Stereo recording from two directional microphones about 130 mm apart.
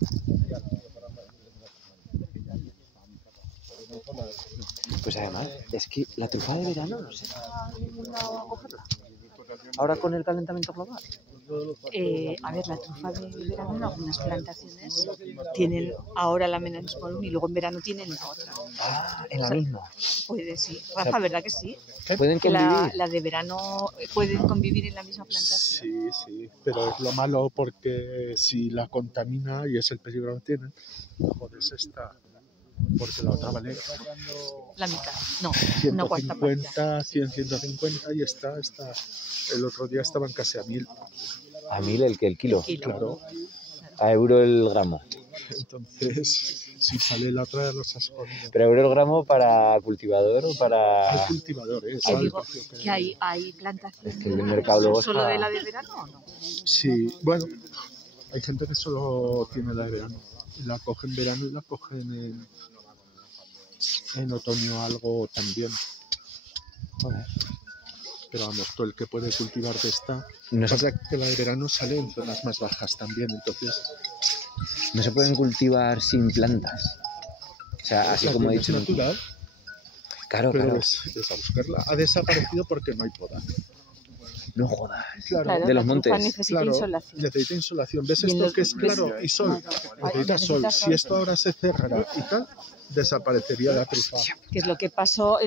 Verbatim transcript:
Pues además, es que la trufada de verano no se va a ningún lado a cogerla. Ahora con el calentamiento global. Eh, a ver, la trufa de verano en algunas plantaciones tienen ahora la menos volumen y luego en verano tienen la otra. Ah, en la o sea, misma. Puede, sí. Rafa, o sea, ¿verdad que sí? ¿Pueden que convivir? La, la de verano pueden convivir en la misma plantación. Sí, sí, pero es lo malo porque si la contamina, y es el peligro que tiene, mejor es esta. Porque la otra vale la mitad, no, una cuarta parte. cien, ciento cincuenta y esta, esta, el otro día estaban casi a mil. ¿A mil el que el kilo? El kilo. Claro. A euro el gramo. Entonces, si sale la otra de los asconios. ¿Pero euro el gramo para cultivador o para...? Hay cultivadores. ¿eh? Digo, que... que hay, hay plantaciones es que el mercado luego solo está... de la de verano o no? Sí, bueno, hay gente que solo tiene la de verano. La cogen en verano y la cogen en, en otoño algo también. Bueno. Pero vamos, todo el que puede cultivar de esta... No se... que la de verano sale en zonas más bajas también, entonces... No se pueden cultivar sin plantas. O sea, así como he dicho... Es natural, claro, pero claro. Es, es a buscarla. Ha desaparecido porque no hay poda. No jodas. Claro, claro, de los montes. Necesita claro, insolación. Necesita insolación. ¿Ves esto los, que es claro? Y sol. No, necesita sol. Si esto ahora se cerrara y tal, desaparecería la trufa. ¿Qué es lo que pasó?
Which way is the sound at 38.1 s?
20° left (ahead or behind).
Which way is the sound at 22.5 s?
15° left (ahead or behind).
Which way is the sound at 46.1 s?
40° left (ahead or behind).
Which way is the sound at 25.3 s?
30° left (ahead or behind).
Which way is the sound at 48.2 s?
55° left (ahead or behind).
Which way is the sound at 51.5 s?
30° left (ahead or behind).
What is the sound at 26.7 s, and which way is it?
Speech, 40° left (ahead or behind).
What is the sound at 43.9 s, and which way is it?
Speech, 60° left (ahead or behind).